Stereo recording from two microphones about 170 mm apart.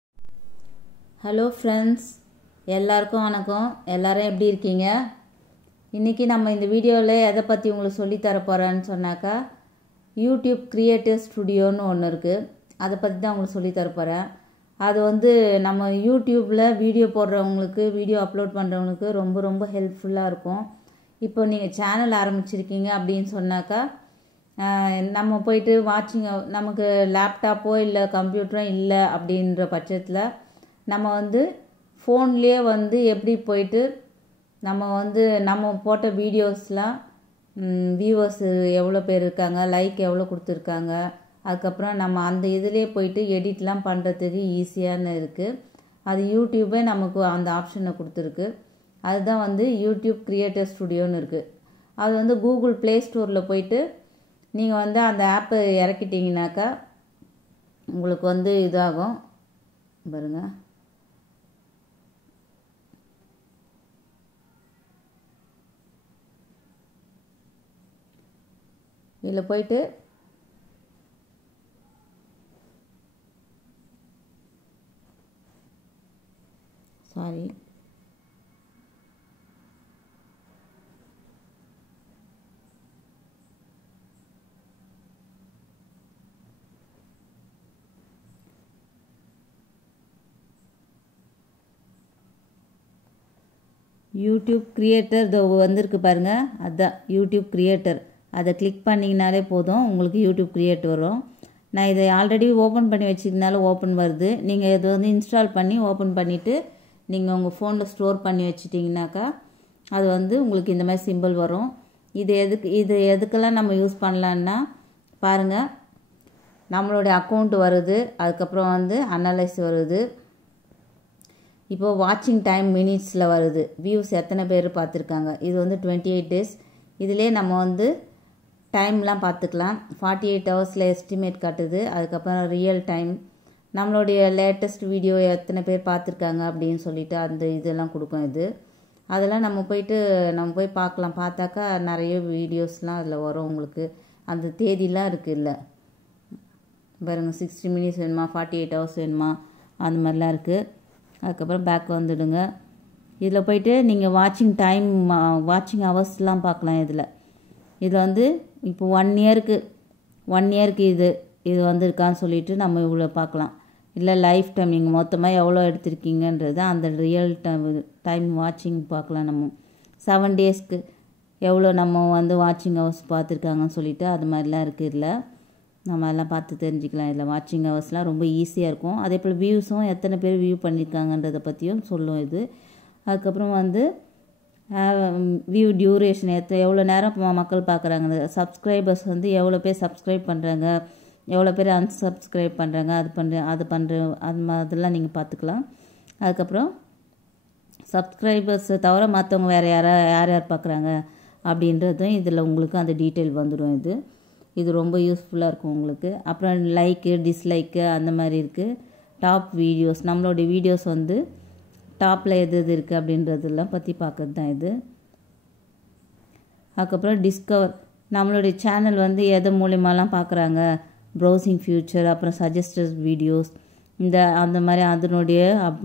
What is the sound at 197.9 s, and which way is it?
Speech, 40° left (ahead or behind).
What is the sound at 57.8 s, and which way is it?
A woman's voice, 20° left (ahead or behind).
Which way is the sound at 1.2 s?
30° left (ahead or behind).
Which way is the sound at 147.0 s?
25° left (ahead or behind).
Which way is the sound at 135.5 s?
25° left (ahead or behind).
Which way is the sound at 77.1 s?
40° left (ahead or behind).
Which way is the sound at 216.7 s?
40° left (ahead or behind).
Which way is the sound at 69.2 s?
20° left (ahead or behind).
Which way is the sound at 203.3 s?
35° left (ahead or behind).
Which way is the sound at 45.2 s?
25° left (ahead or behind).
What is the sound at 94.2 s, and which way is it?
A woman's voice, 40° left (ahead or behind).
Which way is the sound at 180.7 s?
40° left (ahead or behind).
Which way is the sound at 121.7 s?
20° left (ahead or behind).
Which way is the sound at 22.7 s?
25° left (ahead or behind).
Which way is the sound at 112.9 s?
35° left (ahead or behind).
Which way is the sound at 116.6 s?
25° left (ahead or behind).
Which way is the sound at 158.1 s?
40° left (ahead or behind).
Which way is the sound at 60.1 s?
25° left (ahead or behind).